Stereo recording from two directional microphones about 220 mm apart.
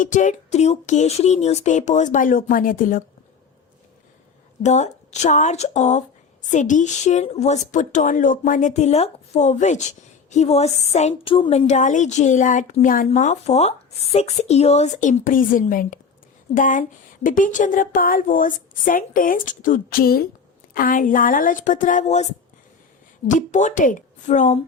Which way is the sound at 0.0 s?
35° left (ahead or behind).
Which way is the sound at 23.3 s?
35° left (ahead or behind).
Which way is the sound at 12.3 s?
35° left (ahead or behind).